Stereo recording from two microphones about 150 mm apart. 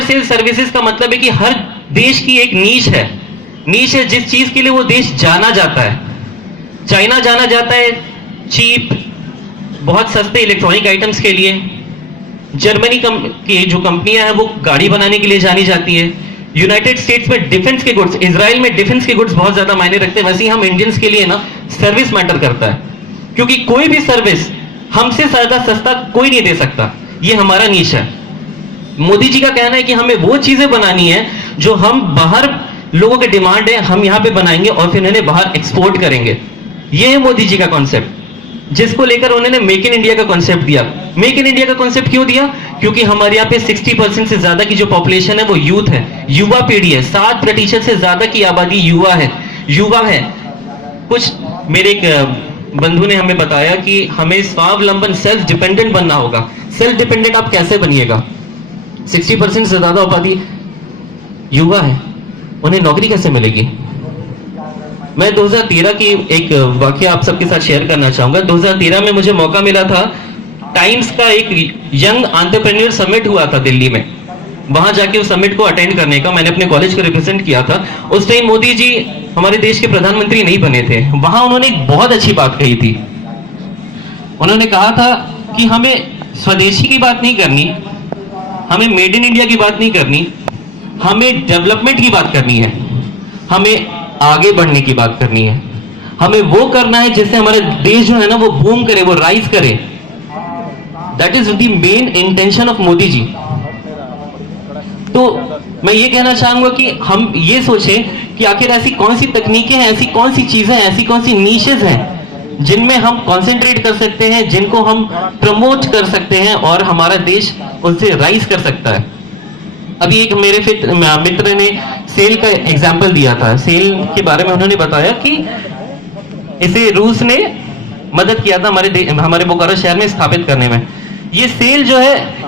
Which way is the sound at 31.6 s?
40° right (ahead or behind).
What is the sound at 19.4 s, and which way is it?
A man's voice, 45° right (ahead or behind).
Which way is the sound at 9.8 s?
35° right (ahead or behind).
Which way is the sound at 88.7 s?
45° right (ahead or behind).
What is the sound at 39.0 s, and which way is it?
A man's voice, 45° right (ahead or behind).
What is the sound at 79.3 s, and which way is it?
A man's voice, 50° right (ahead or behind).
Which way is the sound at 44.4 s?
45° right (ahead or behind).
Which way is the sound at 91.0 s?
35° right (ahead or behind).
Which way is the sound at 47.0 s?
40° right (ahead or behind).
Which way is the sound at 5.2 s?
40° right (ahead or behind).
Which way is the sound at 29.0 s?
45° right (ahead or behind).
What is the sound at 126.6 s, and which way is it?
A man's voice, 20° right (ahead or behind).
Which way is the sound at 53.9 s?
35° right (ahead or behind).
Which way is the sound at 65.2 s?
30° right (ahead or behind).